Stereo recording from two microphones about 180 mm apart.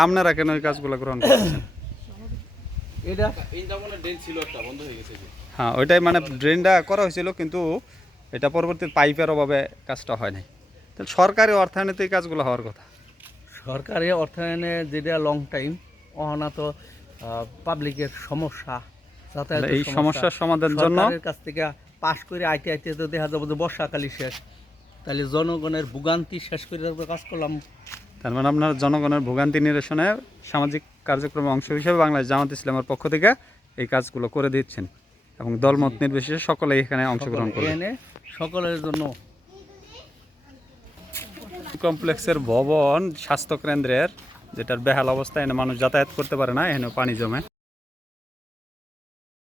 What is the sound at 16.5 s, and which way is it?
A man's voice, 15° left (ahead or behind).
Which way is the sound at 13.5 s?
15° left (ahead or behind).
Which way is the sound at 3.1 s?
20° left (ahead or behind).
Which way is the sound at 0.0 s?
Centre (ahead or behind).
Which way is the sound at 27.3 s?
55° left (ahead or behind).